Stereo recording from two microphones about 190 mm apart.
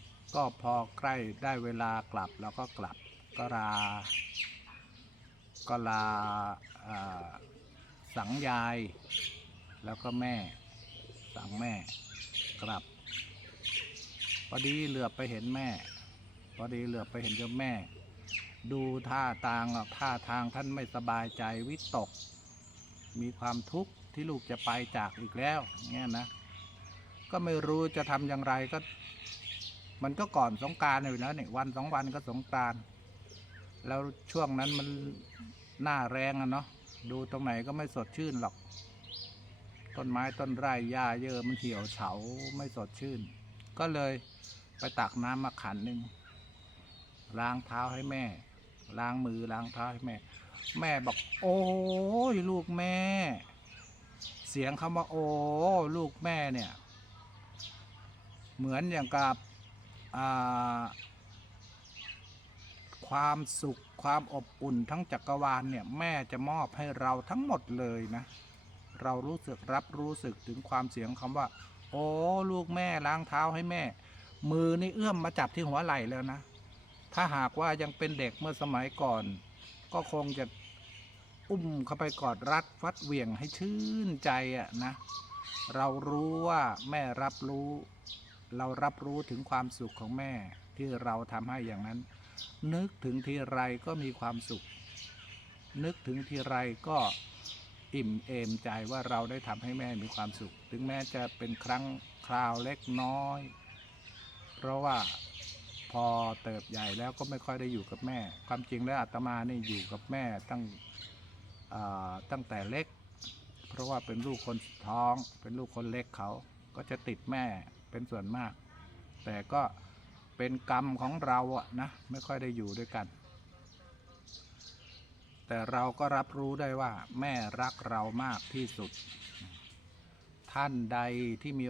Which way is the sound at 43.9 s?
5° right (ahead or behind).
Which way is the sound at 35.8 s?
5° right (ahead or behind).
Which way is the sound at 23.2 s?
5° right (ahead or behind).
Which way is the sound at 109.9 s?
Centre (ahead or behind).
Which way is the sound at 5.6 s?
5° right (ahead or behind).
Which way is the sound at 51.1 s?
25° right (ahead or behind).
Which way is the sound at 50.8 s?
5° right (ahead or behind).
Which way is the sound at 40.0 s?
5° right (ahead or behind).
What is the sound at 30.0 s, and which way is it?
Speech, 5° right (ahead or behind).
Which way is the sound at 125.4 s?
Centre (ahead or behind).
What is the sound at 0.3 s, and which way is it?
Speech, 5° right (ahead or behind).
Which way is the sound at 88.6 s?
5° right (ahead or behind).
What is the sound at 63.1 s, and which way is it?
Speech, 5° right (ahead or behind).